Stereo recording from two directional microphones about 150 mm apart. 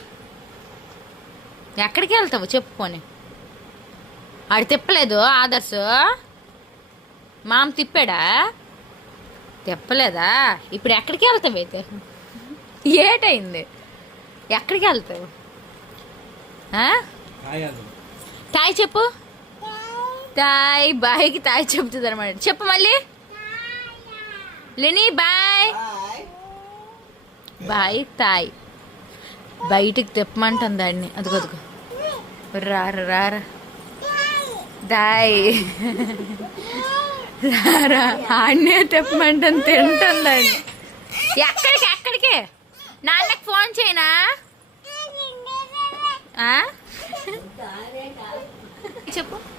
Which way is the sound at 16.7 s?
25° left (ahead or behind).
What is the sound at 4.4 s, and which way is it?
Speech, 30° left (ahead or behind).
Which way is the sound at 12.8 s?
20° left (ahead or behind).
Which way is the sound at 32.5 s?
15° left (ahead or behind).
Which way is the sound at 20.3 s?
25° left (ahead or behind).